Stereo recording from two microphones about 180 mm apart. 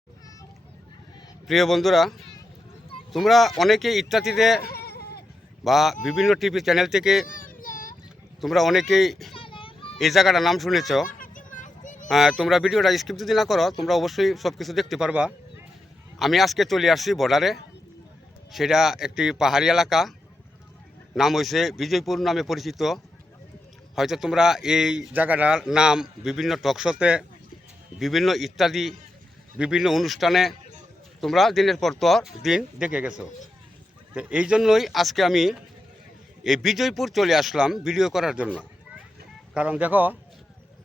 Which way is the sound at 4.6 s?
60° left (ahead or behind).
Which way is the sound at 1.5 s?
Centre (ahead or behind).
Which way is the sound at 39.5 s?
5° right (ahead or behind).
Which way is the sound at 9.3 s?
30° left (ahead or behind).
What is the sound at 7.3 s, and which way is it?
Baby cry, 50° left (ahead or behind).